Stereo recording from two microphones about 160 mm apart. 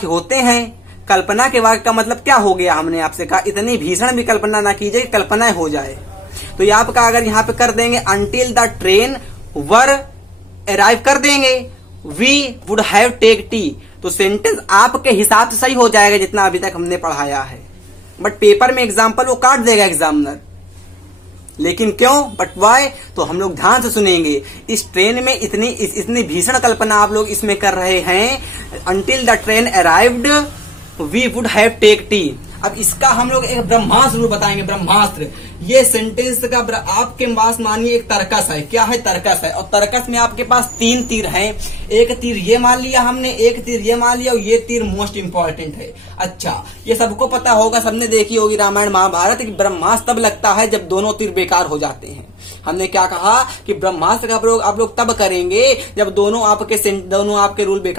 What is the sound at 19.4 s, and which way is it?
Speech, 20° left (ahead or behind).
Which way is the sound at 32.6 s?
25° left (ahead or behind).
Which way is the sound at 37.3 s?
55° left (ahead or behind).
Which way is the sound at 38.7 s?
45° left (ahead or behind).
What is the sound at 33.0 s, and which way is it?
A man's voice, 40° left (ahead or behind).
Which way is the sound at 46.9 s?
45° left (ahead or behind).